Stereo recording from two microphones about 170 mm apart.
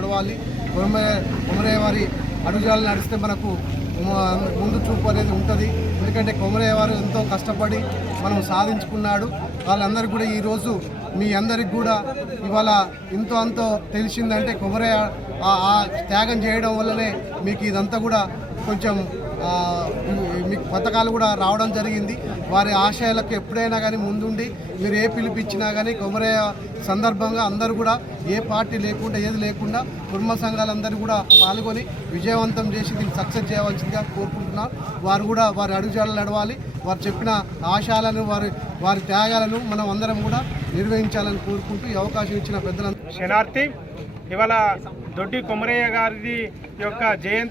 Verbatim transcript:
నడవాలి. కొమరయ్య వారి అడుగుజాడలు నడిస్తే మనకు ముందు చూపు అనేది ఉంటుంది. ఎందుకంటే కొమరయ్య వారు ఎంతో కష్టపడి మనం సాధించుకున్నాడు. వాళ్ళందరికీ కూడా ఈరోజు మీ అందరికి కూడా ఇవాళ ఇంతో అంతో తెలిసిందంటే కొమరయ్య ఆ త్యాగం చేయడం వల్లనే మీకు ఇదంతా కూడా కొంచెం మీకు పథకాలు కూడా రావడం జరిగింది. వారి ఆశయాలకు ఎప్పుడైనా కానీ ముందుండి మీరు ఏ పిలిపించినా కానీ కొమరయ్య సందర్భంగా అందరూ కూడా ఏ పార్టీ లేకుండా ఏది లేకుండా కుటుంబ సంఘాలందరూ కూడా పాల్గొని విజయవంతం చేసి దీన్ని సక్సెస్ చేయవలసిందిగా కోరుకుంటున్నారు. వారు కూడా వారి అడుగుజాడలు నడవాలి. వారు చెప్పిన ఆశయాలను వారి వారి త్యాగాలను మనం అందరం కూడా నిర్వహించాలని కోరుకుంటూ ఈ అవకాశం ఇచ్చిన పెద్దలందరూ శనార్థి. ఇవాళ దొడ్డి కొమరయ్య గారిది యొక్క జయంతి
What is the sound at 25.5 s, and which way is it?
Speech, 30° left (ahead or behind).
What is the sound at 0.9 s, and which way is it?
A man's voice, 30° left (ahead or behind).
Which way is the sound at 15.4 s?
30° left (ahead or behind).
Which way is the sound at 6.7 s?
30° left (ahead or behind).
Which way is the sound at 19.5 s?
25° left (ahead or behind).